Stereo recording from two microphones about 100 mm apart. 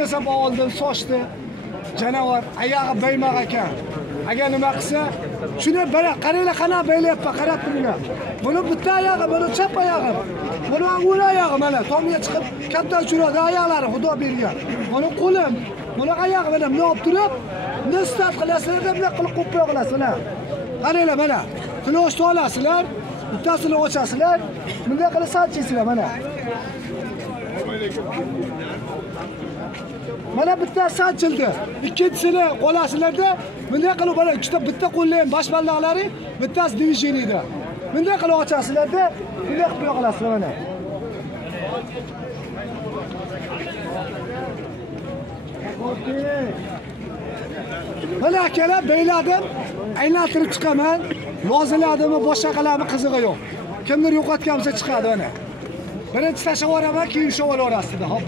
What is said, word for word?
Desam oldin sochdi. Canavar oyog'i baymoq ekan. Agar nima qilsa, shuni bara qaranglar qana baylayapman, qarab turinglar. Buni bitta oyog'i, buni chap oyog'i. Buni o'ng oyog'i mana tomga chiqib, katta uchiradi oyoqlari Xudo bergan. Buni qo'lim, buni oyog'i mana bunday olib turib, nisbat qilasizlar, bunday qilib qo'ppoq qilasizlar. Qaranglar mana, tinoshni olasizlar, bittasini ochasizlar, bunday qilib sanchaysizlar mana. Mana bitta sanchildi. Ikkinchisini qolasizlarda bunday qilib mana ikkita bitta qo'llayam boshballaqlari, bittasi divisionida. Bunday qilib ochasizlarda, bunday qilib yo'qlasizlar mana. Mana akalar bayladim, aylantirib chiqaman. Loziladimi, boshqa qiladimi qizig'i yo'q. Kimdir yo'qotgan bo'lsa chiqadi mana. Birinchi tashlab yuboraman, keyin ushlab olaverasizlar. Hop.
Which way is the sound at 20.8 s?
60° left (ahead or behind).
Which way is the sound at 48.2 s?
60° left (ahead or behind).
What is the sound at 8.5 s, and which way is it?
A man's voice, 60° left (ahead or behind).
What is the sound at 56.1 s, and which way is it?
A man's voice, 65° left (ahead or behind).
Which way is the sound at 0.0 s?
50° left (ahead or behind).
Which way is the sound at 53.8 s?
55° left (ahead or behind).